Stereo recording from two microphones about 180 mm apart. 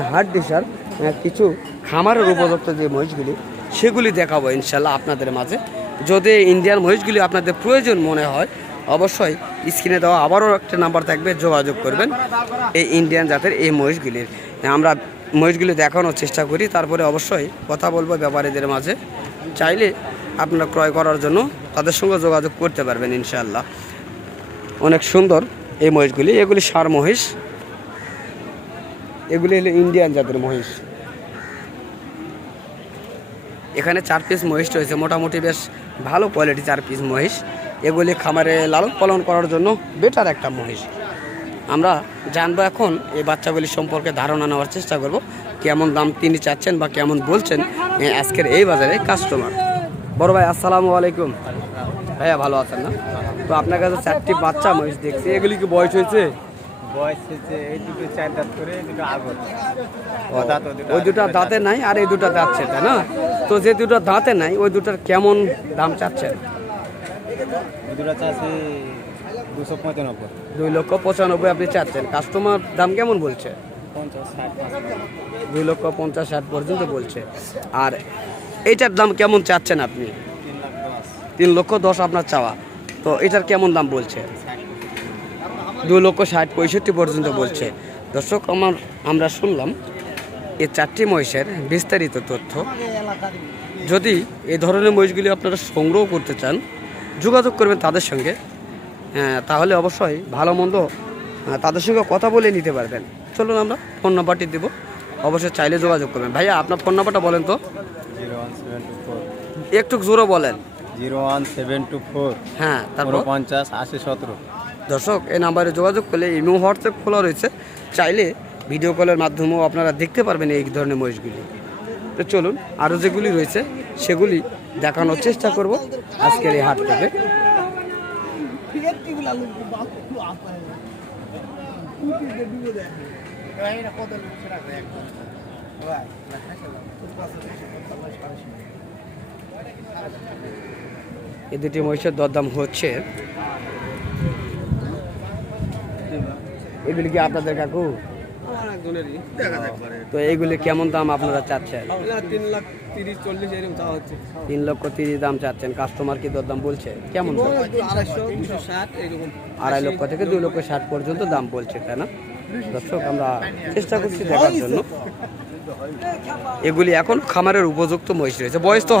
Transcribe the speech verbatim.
হাট দেশার কিছু খামারের উপযুক্ত যে মহিষগুলি সেগুলি দেখাবো ইনশাল্লাহ আপনাদের মাঝে। যদি ইন্ডিয়ান মহিষগুলি আপনাদের প্রয়োজন মনে হয় অবশ্যই স্ক্রিনে দেওয়া আবারও একটা নাম্বার থাকবে, যোগাযোগ করবেন এই ইন্ডিয়ান জাতের এই মহিষগুলির। আমরা মহিষগুলি দেখানোর চেষ্টা করি, তারপরে অবশ্যই কথা বলবো ব্যাপারীদের মাঝে। চাইলে আপনারা ক্রয় করার জন্য তাদের সঙ্গে যোগাযোগ করতে পারবেন ইনশাআল্লাহ। অনেক সুন্দর এই মহিষগুলি, এগুলি ষাঁড় মহিষ, এগুলি হলো ইন্ডিয়ান জাতের মহিষ। এখানে চার পিস মহিষ রয়েছে, মোটামুটি বেশ ভালো কোয়ালিটি চার পিস মহিষ। এগুলি খামারে লালন পালন করার জন্য বেটার একটা মহিষ। আমরা জানবো এখন এই বাচ্চাগুলি সম্পর্কে ধারণা নেওয়ার চেষ্টা করব, কেমন দাম তিনি চাচ্ছেন বা কেমন বলছেন আজকের এই বাজারে কাস্টমার। বড় ভাই আসসালামু আলাইকুম। ভাইয়া ভালো আছেন না? তো আপনার কাছে চারটি বাচ্চা মহিষ দেখছি, এগুলি কি বয়স হয়েছে? বয়স হয়েছে এই দুটো চার দাঁত করে, এই দুটো আগত। ওই দুটো দাঁতে নাই আর এই দুটো দাঁতছে, তাই না? তো যে দুটো দাঁতে নাই ওই দুটার কেমন দাম চাচ্ছেন? দুটো চাচ্ছি দুশো পঁচানব্বই, দুই লক্ষ পঁচানব্বই আপনি চাচ্ছেন। কাস্টমার দাম কেমন বলছে? পঞ্চাশ ষাট, দুই লক্ষ পঞ্চাশ ষাট পর্যন্ত বলছে। আর এইটার দাম কেমন চাচ্ছেন আপনি? তিন লক্ষ দশ আপনার চাওয়া। তো এটার কেমন দাম বলছে? দুই লক্ষ ষাট পঁয়ষট্টি পর্যন্ত বলছে। দর্শক আমার আমরা শুনলাম এই চারটি মহিষের বিস্তারিত তথ্য। যদি এই ধরনের মহিষগুলি আপনারা সংগ্রহ করতে চান যোগাযোগ করবেন তাদের সঙ্গে, হ্যাঁ তাহলে অবশ্যই ভালো মন্দ তাদের সঙ্গে কথা বলে নিতে পারবেন। চলুন আমরা ফোন নাম্বারটি দেবো, অবশ্যই চাইলে যোগাযোগ করবেন। ভাইয়া আপনার ফোন নাম্বারটা বলেন তো। Zero one seven two four, একটু জোরে বলেন। Zero one seven two four, হ্যাঁ তারপর পঞ্চাশ আশি সতেরো। দর্শক এই নাম্বারে যোগাযোগ করলে ইমো হোয়াটসঅ্যাপ খোলা রয়েছে, চাইলে ভিডিও কলের মাধ্যমেও আপনারা দেখতে পারবেন এই ধরনের মহিষগুলি। তো চলুন আরও যেগুলি রয়েছে সেগুলি দেখানোর চেষ্টা করব আজকের এই হাট থেকে। এই দুটি মহিষের দরদাম হচ্ছে। এগুলি কি আপনাদের কাকু? তো এইগুলি কেমন দাম আপনারা চাচ্ছেন? তিন লাখ তিরিশ চল্লিশ এরকম চাওয়া হচ্ছে। তিন লক্ষ তিরিশ দাম চাচ্ছেন। কাস্টমার কি দরদাম বলছে কেমন? আড়াই লক্ষ থেকে দুই লক্ষ ষাট পর্যন্ত দাম বলছে, তাই না? দর্শক আমরা চেষ্টা করছি দেখার জন্য। এগুলি এখন খামারের উপযুক্ত মহিষ রয়েছে। বয়স তো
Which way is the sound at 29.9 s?
30° left (ahead or behind).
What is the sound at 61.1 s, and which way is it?
A man's voice, 10° left (ahead or behind).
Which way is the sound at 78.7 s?
Centre (ahead or behind).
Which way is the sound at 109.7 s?
Centre (ahead or behind).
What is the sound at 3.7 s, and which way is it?
Speech, 10° right (ahead or behind).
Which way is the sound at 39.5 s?
25° right (ahead or behind).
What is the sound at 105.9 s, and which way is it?
A man's voice, 5° right (ahead or behind).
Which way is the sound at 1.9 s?
5° right (ahead or behind).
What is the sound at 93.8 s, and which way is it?
A man's voice, 10° right (ahead or behind).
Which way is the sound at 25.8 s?
Centre (ahead or behind).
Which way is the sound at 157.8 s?
65° left (ahead or behind).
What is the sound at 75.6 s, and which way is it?
Speech, 5° left (ahead or behind).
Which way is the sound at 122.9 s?
5° right (ahead or behind).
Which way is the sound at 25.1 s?
20° right (ahead or behind).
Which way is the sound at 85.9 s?
35° right (ahead or behind).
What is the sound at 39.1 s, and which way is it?
Speech, 15° right (ahead or behind).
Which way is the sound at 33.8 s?
5° right (ahead or behind).